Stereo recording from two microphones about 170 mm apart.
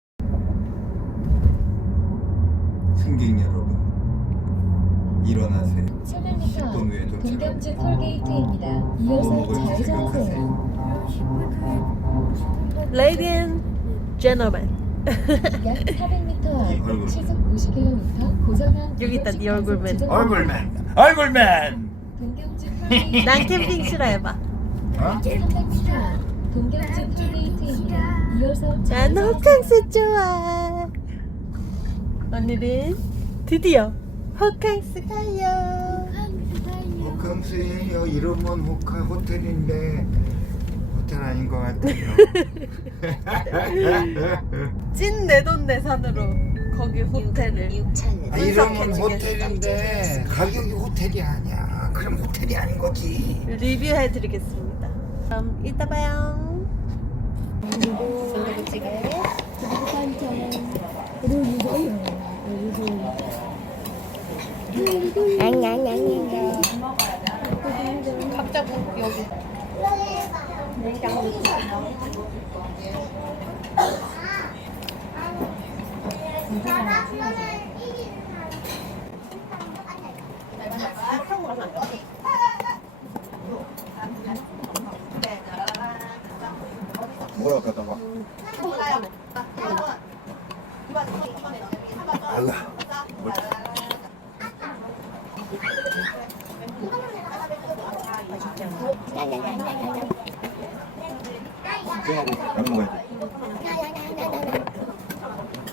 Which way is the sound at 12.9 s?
10° right (ahead or behind).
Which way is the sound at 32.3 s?
5° left (ahead or behind).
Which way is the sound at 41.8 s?
5° right (ahead or behind).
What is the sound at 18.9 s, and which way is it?
Speech, 15° left (ahead or behind).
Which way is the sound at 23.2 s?
15° left (ahead or behind).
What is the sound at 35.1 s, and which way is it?
Child singing, centre (ahead or behind).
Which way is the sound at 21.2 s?
10° right (ahead or behind).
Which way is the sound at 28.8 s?
5° right (ahead or behind).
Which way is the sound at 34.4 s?
10° right (ahead or behind).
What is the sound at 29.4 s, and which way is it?
Child singing, 20° right (ahead or behind).